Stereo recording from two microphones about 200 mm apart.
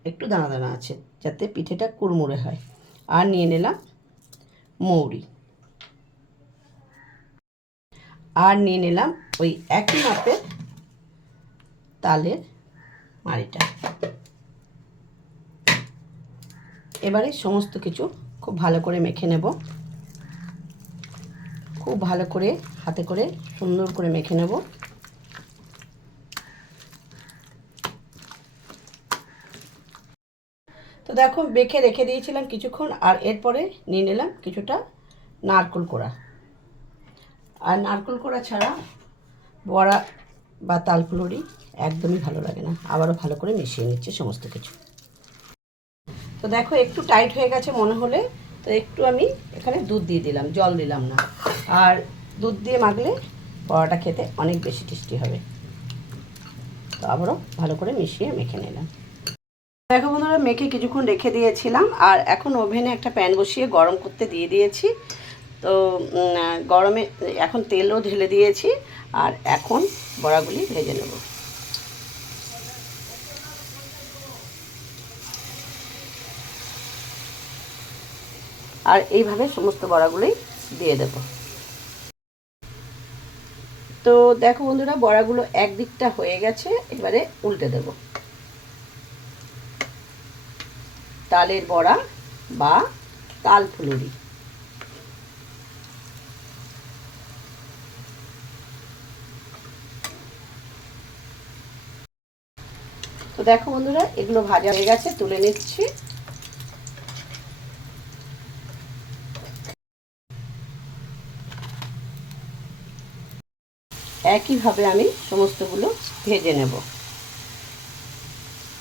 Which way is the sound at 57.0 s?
20° right (ahead or behind).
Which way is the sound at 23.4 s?
20° right (ahead or behind).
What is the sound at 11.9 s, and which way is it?
Speech, 20° right (ahead or behind).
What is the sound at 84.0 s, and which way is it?
Speech, 25° right (ahead or behind).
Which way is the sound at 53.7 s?
20° right (ahead or behind).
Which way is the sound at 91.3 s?
15° right (ahead or behind).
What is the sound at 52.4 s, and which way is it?
Stir, 20° right (ahead or behind).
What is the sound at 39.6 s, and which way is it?
A woman's voice, 25° right (ahead or behind).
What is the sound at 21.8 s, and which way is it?
Speech, 15° right (ahead or behind).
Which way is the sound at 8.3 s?
20° right (ahead or behind).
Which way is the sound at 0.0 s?
35° right (ahead or behind).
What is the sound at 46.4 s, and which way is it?
A woman's voice, 20° right (ahead or behind).